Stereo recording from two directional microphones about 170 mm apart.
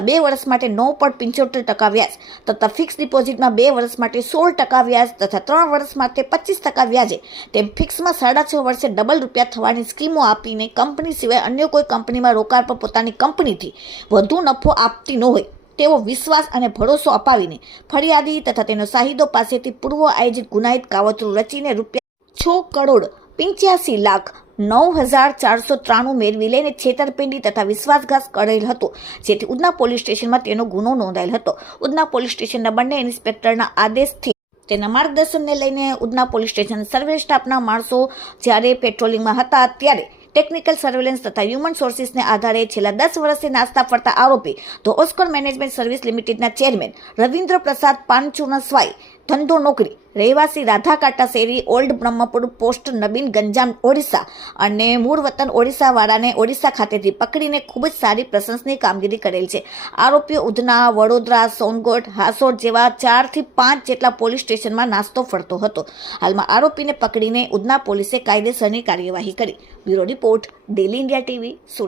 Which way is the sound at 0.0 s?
20° right (ahead or behind).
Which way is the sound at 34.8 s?
30° right (ahead or behind).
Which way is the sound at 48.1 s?
15° right (ahead or behind).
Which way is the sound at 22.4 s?
30° right (ahead or behind).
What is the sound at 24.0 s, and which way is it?
A woman's voice, 20° right (ahead or behind).